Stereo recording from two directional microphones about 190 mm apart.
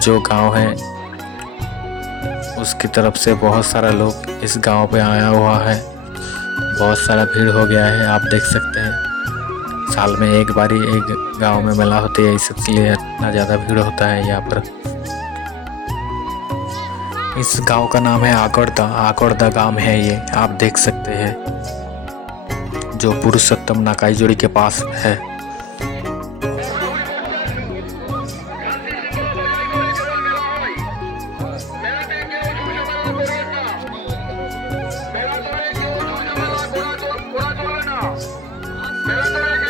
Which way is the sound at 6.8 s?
35° left (ahead or behind).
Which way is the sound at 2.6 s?
45° left (ahead or behind).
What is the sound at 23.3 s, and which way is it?
Speech, 40° left (ahead or behind).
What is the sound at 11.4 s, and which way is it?
Speech, 45° left (ahead or behind).